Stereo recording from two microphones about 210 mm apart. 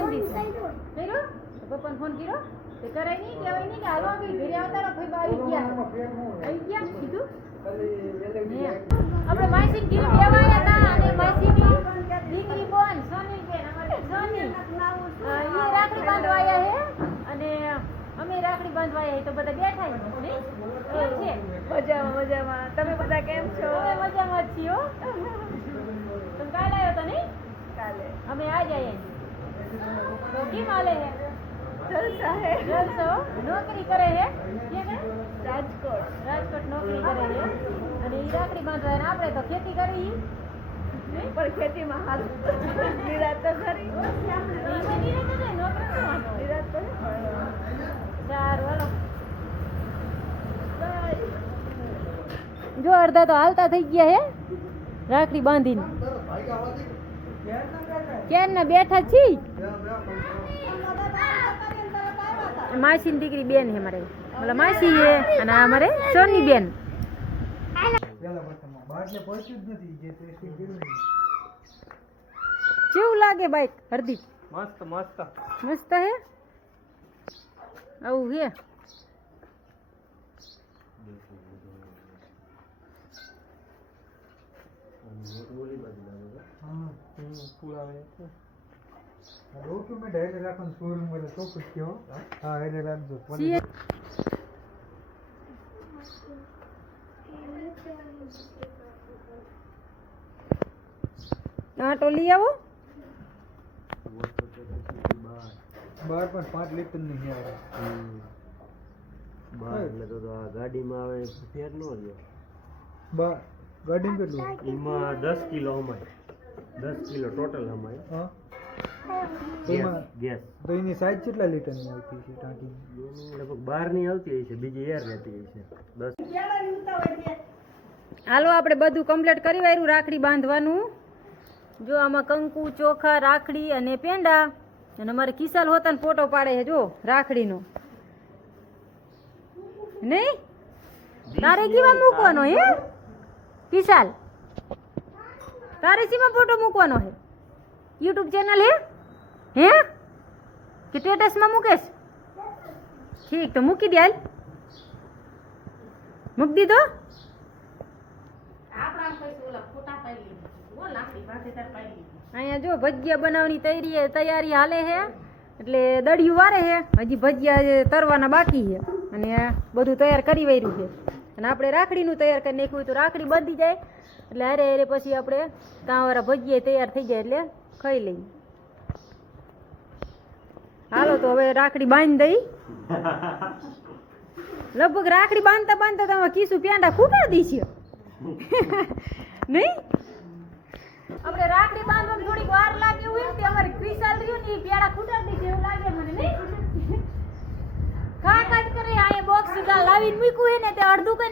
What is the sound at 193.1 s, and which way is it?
A woman's voice, 20° right (ahead or behind).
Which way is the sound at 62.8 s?
10° right (ahead or behind).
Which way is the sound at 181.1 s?
10° left (ahead or behind).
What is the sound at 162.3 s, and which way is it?
Speech, 10° right (ahead or behind).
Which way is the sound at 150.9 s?
15° right (ahead or behind).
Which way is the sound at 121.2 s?
35° left (ahead or behind).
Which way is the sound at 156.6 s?
20° right (ahead or behind).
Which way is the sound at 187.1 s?
15° right (ahead or behind).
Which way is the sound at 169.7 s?
10° right (ahead or behind).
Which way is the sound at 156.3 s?
15° right (ahead or behind).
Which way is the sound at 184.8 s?
15° right (ahead or behind).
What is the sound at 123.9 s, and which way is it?
Speech, 15° left (ahead or behind).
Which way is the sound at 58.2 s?
45° right (ahead or behind).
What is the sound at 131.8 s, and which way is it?
A man's voice, 10° right (ahead or behind).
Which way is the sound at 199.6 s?
50° right (ahead or behind).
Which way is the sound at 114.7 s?
25° left (ahead or behind).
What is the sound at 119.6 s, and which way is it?
Speech, 60° left (ahead or behind).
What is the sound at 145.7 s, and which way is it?
A woman's voice, 15° right (ahead or behind).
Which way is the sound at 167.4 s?
10° right (ahead or behind).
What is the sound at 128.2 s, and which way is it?
A man's voice, 10° right (ahead or behind).